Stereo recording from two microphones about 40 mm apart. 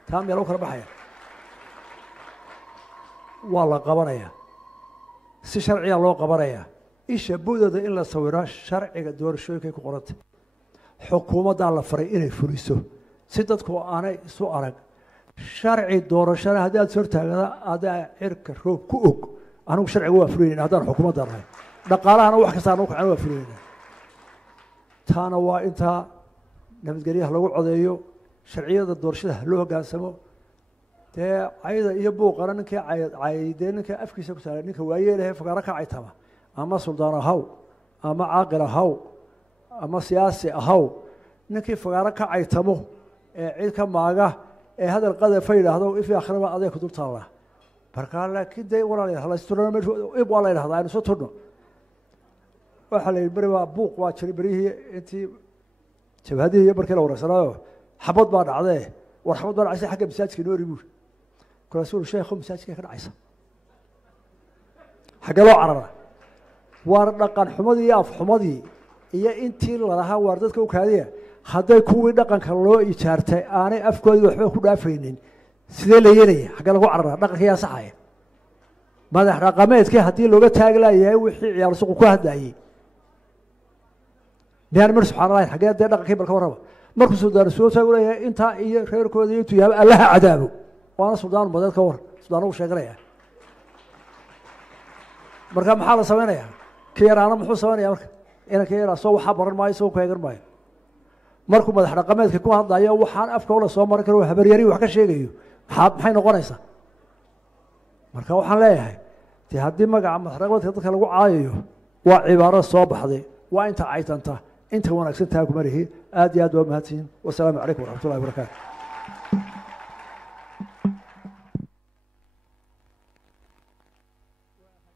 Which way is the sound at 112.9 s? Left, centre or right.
Centre.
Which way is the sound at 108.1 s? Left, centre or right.
Centre.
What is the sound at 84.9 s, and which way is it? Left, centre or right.
A man's voice, centre.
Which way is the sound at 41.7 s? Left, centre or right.
Centre.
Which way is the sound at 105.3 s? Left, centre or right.
Left.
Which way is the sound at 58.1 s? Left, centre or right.
Centre.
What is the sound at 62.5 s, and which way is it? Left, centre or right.
A man's voice, centre.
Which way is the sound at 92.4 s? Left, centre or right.
Centre.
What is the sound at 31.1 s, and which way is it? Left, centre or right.
A man's voice, centre.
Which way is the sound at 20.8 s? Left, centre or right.
Centre.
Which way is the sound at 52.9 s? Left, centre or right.
Centre.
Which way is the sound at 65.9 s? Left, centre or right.
Centre.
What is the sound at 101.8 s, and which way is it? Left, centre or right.
A man's voice, centre.